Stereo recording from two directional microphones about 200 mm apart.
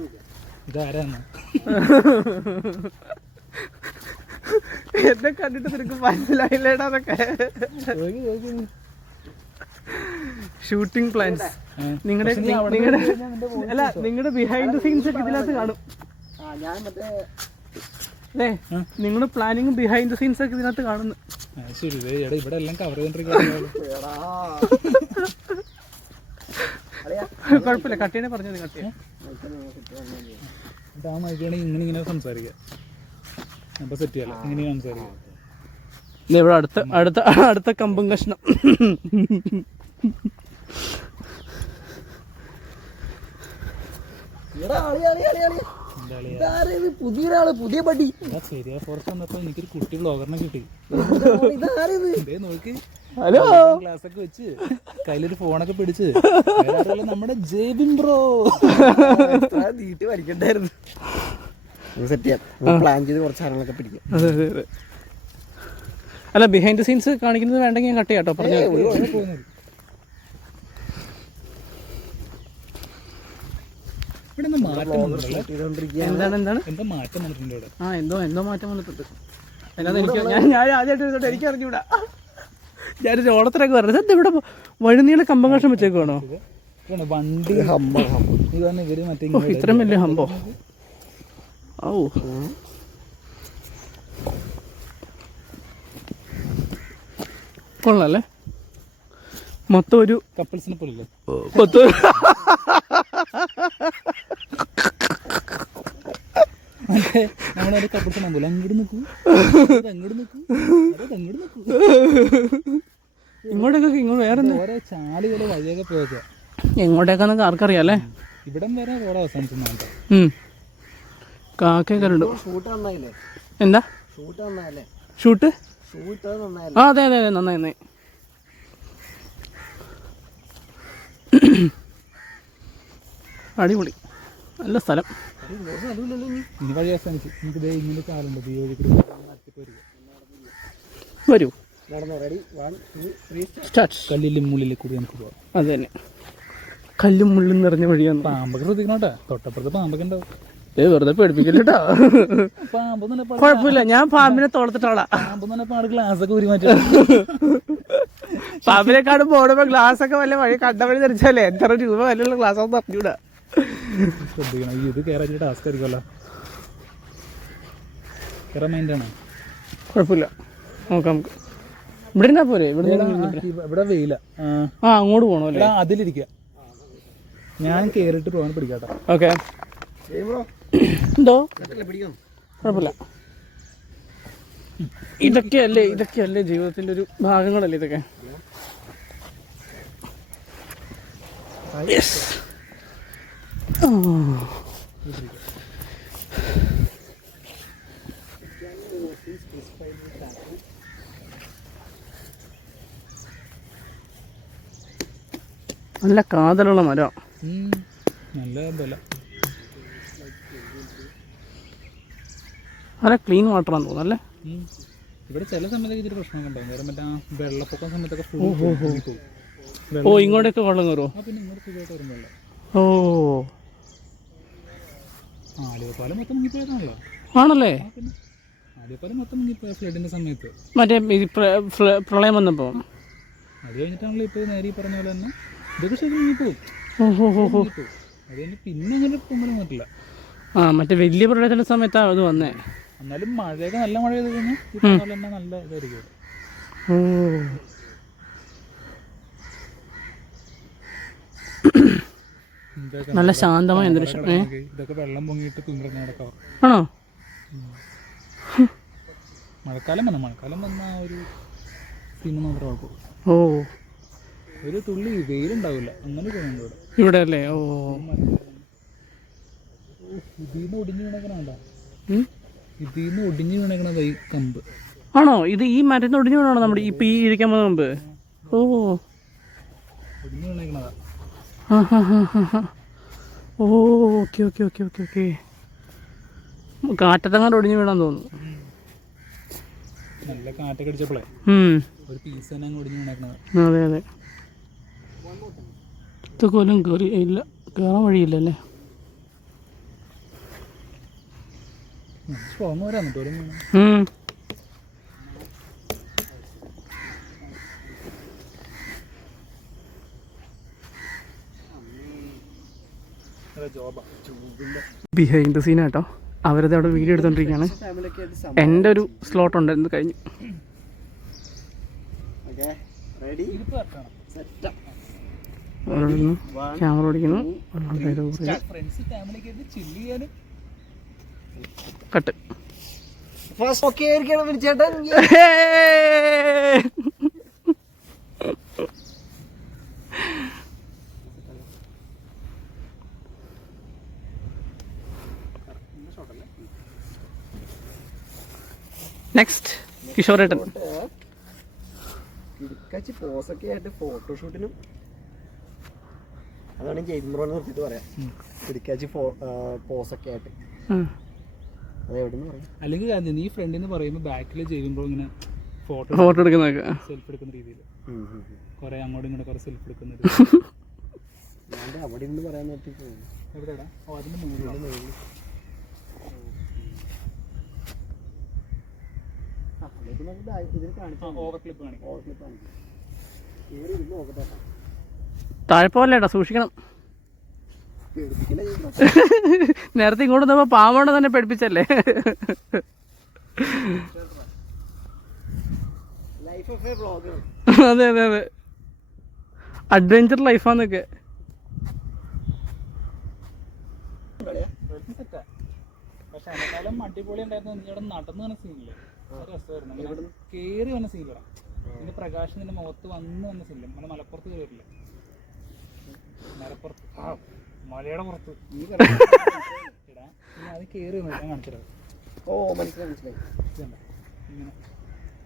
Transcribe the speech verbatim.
എന്നെ കണ്ടിട്ട് നിനക്ക് മനസ്സിലായില്ലേടാ അതൊക്കെ. ഷൂട്ടിംഗ് പ്ലാൻസ് നിങ്ങളുടെ നിങ്ങളുടെ അല്ല നിങ്ങളുടെ ബിഹൈൻഡ് ദ സീൻസ് ഒക്കെ ഇതിനകത്ത് കാണും അല്ലേ? നിങ്ങളുടെ പ്ലാനിങ് ബിഹൈൻഡ് ദ സീൻസ് ഒക്കെ ഇതിനകത്ത് കാണുന്നു. ശരി, ഇവിടെ എല്ലാം കവർ ചെയ്തോണ്ടിരിക്കുന്നു. കുഴപ്പമില്ല, കട്ടിയെ പറഞ്ഞത് കട്ടിയ ഇങ്ങനെ ഇങ്ങനെ സംസാരിക്കാം. അപ്പൊ സെറ്റ് ചെയ്യാം, ഇങ്ങനെ സംസാരിക്കാം. ഇവിടെ അടുത്ത അടുത്ത അടുത്ത കമ്പും കഷ്ണം. പുതിയൊരാള് പുതിയ പടി പെരിയ ഫോറസ്റ്റ് വന്നപ്പോ എനിക്കൊരു കുട്ടി ബ്ലോഗറിനെ കിട്ടി. നോക്കി ഹലോ ഗ്ലാസ് ഒക്കെ വെച്ച് കയ്യിലൊരു ഫോണൊക്കെ പിടിച്ച് നമ്മുടെ ജേബിൻ ബ്രോ നീട്ടി വലിക്കണ്ടായിരുന്നു. സെറ്റ് ചെയ്യാം, പ്ലാൻ ചെയ്ത് കുറച്ച് സാധനങ്ങളൊക്കെ പിടിക്കാം. അതെ അതെ അതെ. അല്ല ബിഹൈൻഡ് ദ സീൻസ് കാണിക്കുന്നത് വേണ്ടെങ്കിൽ ഞാൻ കട്ട് ചെയ്യാട്ടോ. പറഞ്ഞു എന്താണ് എന്താണ് എന്തോ മാറ്റം വന്നിട്ടുണ്ട് ഇവിടെ. ആ എന്തോ എന്തോ മാറ്റം വന്നിട്ടുണ്ട്. അല്ലാതെ എനിക്ക് ഞാൻ ഞാൻ ആദ്യമായിട്ട് എനിക്ക് അറിഞ്ഞൂടാ. ഞാനൊരു ഓണത്തിനൊക്കെ പറഞ്ഞു സത്യം ഇവിടെ വഴുനീള കമ്പം കഷ്ണം വെച്ചേക്കുവാണോ വണ്ടി? ഇത്രയും വലിയ ഹമ്പോ? ഓ കൊള്ളാല്ലേ? മൊത്തം ഒരു കപ്പിൾസിനെ പോലല്ലേ മൊത്തം. നമ്മളൊരു കപ്പിൾസിനെ പോലെ അങ്ങോട്ട് നിൽക്കൂ അങ്ങോട്ട് നിൽക്കൂ അങ്ങോട്ട് നിൽക്കൂ ഇങ്ങോട്ടൊക്കെ ഇങ്ങോട്ട് വേറെ ഓരോ ചാലുകള് വഴിയൊക്കെ പോയത് എങ്ങോട്ടേക്കാന്നൊക്കെ ആർക്കറിയാല്ലേ? ഇവിടം വരെ ഓരോ അവസാനിച്ചു. കാക്കയൊക്കെ എന്താ ഷൂട്ട്? ആ അതെ അതെ അതെ നന്നായി നന്നായി. അടിപൊളി, നല്ല സ്ഥലം. വരൂ കല്ലിലും മുള്ളിൽ കൂടി നമുക്ക് പോവാം. അത് തന്നെ, കല്ലും മുള്ളും നിറഞ്ഞ വഴിയാണ്. പാമ്പൊക്കെ ശ്രദ്ധിക്കണോട്ടാ, തൊട്ടപ്പുറത്ത് പാമ്പൊക്കെ ഉണ്ടാവും. ഏ വെറുതെ പേടിപ്പിക്കല്ലോ. കുഴപ്പമില്ല, ഞാൻ പാമ്പിനെ തോളത്തിട്ടോളാം. പാമ്പ് ഗ്ലാസ് ഒക്കെ ഉരുമാറ്റി പാമ്പിനെക്കാട് പോടുമ്പോ ഗ്ലാസ് ഒക്കെ വല്ല വഴി കണ്ട വഴി ധരിച്ചാലേ എത്ര രൂപ വല്ല ഗ്ലാസ് ഒന്നും തപ്പിയൂടാ. ശ്രദ്ധിക്കണം, ഇത് കയറാൻ ടാസ്ക് ആയിരിക്കുമല്ലോ. കയറാൻ മൈൻഡാണ്. കുഴപ്പമില്ല, നോക്കാം നമുക്ക്. ഇവിടെ ഇരുന്നാ പോരെ? ഇവിടെ വെയില. ആ അങ്ങോട്ട് പോകണോ അല്ലേ? അതിലിരിക്കുക. ഞാൻ കേറിട്ട് പോകാൻ പിടിക്കാട്ടോ. ഓക്കെ എന്തോ കുഴപ്പമില്ല. ഇതൊക്കെയല്ലേ ഇതൊക്കെയല്ലേ ജീവിതത്തിന്റെ ഒരു ഭാഗങ്ങളല്ലേ ഇതൊക്കെ. നല്ല കാതലുള്ള മരം, നല്ല ബല, നല്ല ക്ലീൻ വാട്ടറാന്ന് തോന്നുന്നല്ലേ. ഇവിടെ ചില സമയത്തൊക്കെ ഇതൊരു പ്രശ്നമൊക്കെ ഉണ്ടാവും. വേറെ മറ്റേ വെള്ളപ്പൊക്കം സമയത്തൊക്കെ ഫുൾ ഓ ഇങ്ങോട്ടൊക്കെ വെള്ളം കയറുമോ? പിന്നെ ഇങ്ങോട്ട് സുഖമായിട്ട് വരും വെള്ളം. ഓ ആലുവപ്പാലം മൊത്തം മുങ്ങിപ്പോയതാണല്ലോ. ആണല്ലേ? അതേപോലെ മൊത്തം ഫ്ലഡിൻ്റെ സമയത്ത് മറ്റേ പ്രളയം വന്നപ്പോൾ അത് കഴിഞ്ഞിട്ടാണല്ലോ ഇപ്പോൾ നേരെ പറഞ്ഞ പോലെ തന്നെ ഇതൊക്കെ ശരിക്കും മുങ്ങിപ്പോവും. അത് കഴിഞ്ഞ് പിന്നെ അങ്ങനെ പൊങ്ങലും പറ്റില്ല. ആ മറ്റേ വലിയ പ്രളയത്തിൻ്റെ സമയത്താണ് അത് വന്നേ. എന്നാലും മഴയൊക്കെ നല്ല മഴ ചെയ്ത് കഴിഞ്ഞാൽ ഇപ്പോൾ തന്നെ നല്ല ഇതായിരിക്കും. ഓ നല്ല ശാന്തമായ അന്തരീക്ഷം. ഇതൊക്കെ വെള്ളം പൊങ്ങിയിട്ട് കുമ്പളങ്ങാടൊക്കെ ആണോ? മഴക്കാലം വന്ന മഴക്കാലം വന്ന ഒരു സീന് മാത്രമേ ഉള്ളൂ. ഓ ഒരു തുള്ളി വെയിലുണ്ടാവില്ല അങ്ങനെ പോകുന്നുണ്ട് ഇവിടെ ഇവിടെ അല്ലേ? ഓ ഇതിന്ന് ഒടിഞ്ഞു വീണേക്കണ ഇതിന്ന് ഒടിഞ്ഞു വീണേക്കണത് ഈ കമ്പ് ആണോ? ഇത് ഈ മരത്തിന് ഒടിഞ്ഞു വീണാണോ നമ്മുടെ ഇപ്പം ഈ ഇരിക്കാൻ പോകുന്ന കമ്പ്? ഓ ഒടിഞ്ഞു വീണേക്കണതാ. ആ ഹാ ഹാ ഹാ ഹാ ഓ okay okay okay okay okay കാറ്റത്തങ്ങാണ്ട് ഒടിഞ്ഞു വീണാൻ തോന്നുന്നു. നല്ല കാറ്റൊക്കെ അടിച്ചപ്പോഴേ ഒരു പീസ് തന്നെ അങ്ങ് ഒടിഞ്ഞു വീണേക്കണത്. അതെ അതെ ഇതൊക്കെ കയറി ഇല്ല കയറാൻ വഴിയില്ലല്ലേ? സ്ട്രോങ് വരാൻ ബിഹൈൻഡ് സീൻ കേട്ടോ. അവരത് അവിടെ വീഡിയോ എടുത്തോണ്ടിരിക്കുകയാണ്. എൻ്റെ ഒരു സ്ലോട്ട് ഉണ്ട് എന്ന് കഴിഞ്ഞു. ക്യാമറ ഓടിക്കുന്നു. കട്ട് നെക്സ്റ്റ് കിഷോറേട്ടൻ പോസൊക്കെ ആയിട്ട് ഫോട്ടോഷൂട്ടിനും അതാണ് ജയ്മറോന്ന് നിർത്തിയിട്ട് പറയാം. പിടിക്കാച്ചി പോസൊക്കെ ആയിട്ട് അല്ലെങ്കിൽ നീ ഫ്രണ്ടിന്ന് പറയുമ്പോൾ ബാക്കിൽ ചെയ്യുമ്പോൾ ഇങ്ങനെ ഫോട്ടോ ഫോട്ടോ എടുക്കുന്ന സെൽഫി എടുക്കുന്ന രീതിയിൽ കുറെ അങ്ങോട്ടും ഇങ്ങോട്ടും കുറെ സെൽഫി എടുക്കുന്ന അവിടെ നിന്ന് പറയാൻ നോക്കി എവിടെയാടാ? ഓ അതിന്റെ മുകളിൽ താഴെപ്പോലേട്ടാ സൂക്ഷിക്കണം. നേരത്തെ ഇങ്ങോട്ട് വന്നപ്പോ പാമ്പോണ്ട് തന്നെ പഠിപ്പിച്ചല്ലേ. അതെ അതെ അതെ അഡ്വഞ്ചർ ലൈഫാന്നൊക്കെ. അടിപൊളി ഉണ്ടായിരുന്നു. ഇവിടെ നടന്നു വന്ന സീനില്ല രസമായിരുന്നു. കേറി വന്ന സീനില്ല ഇതിന്റെ പ്രകാശം നിന്റെ മുഖത്ത് വന്ന് വന്ന സീനില്ല. നമ്മള് മലപ്പുറത്ത് കയറില്ല, മലപ്പുറത്ത് ആ മലയുടെ പുറത്ത് അത് കേറി വന്നു. ഞാൻ കാണിച്ചത്. ഓ മനസ്സിലായി മനസ്സിലായി.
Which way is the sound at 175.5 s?
45° right (ahead or behind).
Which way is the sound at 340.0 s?
5° right (ahead or behind).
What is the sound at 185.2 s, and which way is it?
Speech, 45° left (ahead or behind).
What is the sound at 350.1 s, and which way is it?
Speech, 5° right (ahead or behind).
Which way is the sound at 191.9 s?
50° left (ahead or behind).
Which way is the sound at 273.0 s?
60° left (ahead or behind).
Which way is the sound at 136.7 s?
50° right (ahead or behind).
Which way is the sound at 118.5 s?
50° right (ahead or behind).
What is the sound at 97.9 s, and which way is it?
A woman's voice, 20° right (ahead or behind).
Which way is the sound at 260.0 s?
60° right (ahead or behind).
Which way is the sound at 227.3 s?
25° left (ahead or behind).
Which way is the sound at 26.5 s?
5° left (ahead or behind).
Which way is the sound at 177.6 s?
35° right (ahead or behind).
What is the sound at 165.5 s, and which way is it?
Speech, 45° right (ahead or behind).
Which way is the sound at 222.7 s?
30° left (ahead or behind).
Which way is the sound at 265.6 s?
35° left (ahead or behind).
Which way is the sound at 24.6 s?
Centre (ahead or behind).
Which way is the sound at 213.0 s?
15° left (ahead or behind).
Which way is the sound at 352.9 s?
10° left (ahead or behind).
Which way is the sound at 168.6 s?
40° right (ahead or behind).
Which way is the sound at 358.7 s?
5° left (ahead or behind).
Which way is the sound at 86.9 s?
40° right (ahead or behind).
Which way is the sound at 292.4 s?
30° right (ahead or behind).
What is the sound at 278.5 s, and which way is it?
Speech, 25° right (ahead or behind).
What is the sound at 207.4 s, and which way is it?
Speech, 55° right (ahead or behind).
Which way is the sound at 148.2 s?
25° right (ahead or behind).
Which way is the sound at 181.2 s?
35° left (ahead or behind).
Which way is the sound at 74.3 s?
55° left (ahead or behind).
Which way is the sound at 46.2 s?
50° right (ahead or behind).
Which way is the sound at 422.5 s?
40° left (ahead or behind).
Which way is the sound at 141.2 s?
10° left (ahead or behind).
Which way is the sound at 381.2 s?
5° left (ahead or behind).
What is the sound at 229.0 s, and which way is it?
Speech, 55° left (ahead or behind).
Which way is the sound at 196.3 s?
35° left (ahead or behind).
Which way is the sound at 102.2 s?
15° right (ahead or behind).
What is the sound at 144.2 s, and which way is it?
Speech, 30° right (ahead or behind).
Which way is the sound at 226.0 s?
55° left (ahead or behind).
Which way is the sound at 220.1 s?
30° left (ahead or behind).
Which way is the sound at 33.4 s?
Centre (ahead or behind).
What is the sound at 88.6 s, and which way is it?
Speech, 45° right (ahead or behind).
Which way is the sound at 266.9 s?
50° left (ahead or behind).